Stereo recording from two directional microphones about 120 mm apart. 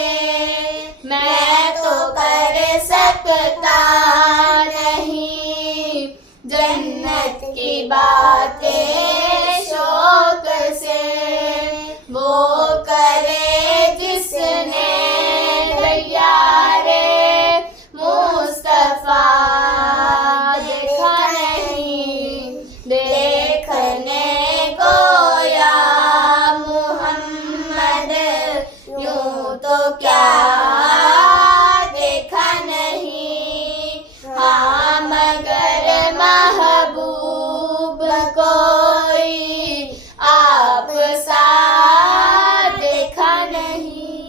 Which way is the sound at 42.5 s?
40° right (ahead or behind).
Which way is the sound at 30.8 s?
35° right (ahead or behind).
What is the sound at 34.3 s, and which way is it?
Child singing, 35° right (ahead or behind).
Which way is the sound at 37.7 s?
35° right (ahead or behind).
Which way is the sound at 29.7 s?
40° right (ahead or behind).